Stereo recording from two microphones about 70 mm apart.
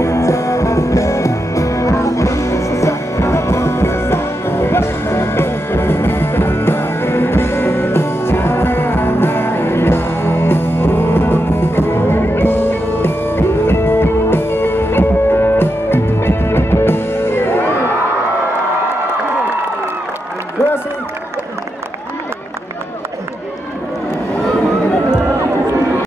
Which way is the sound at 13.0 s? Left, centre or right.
Left.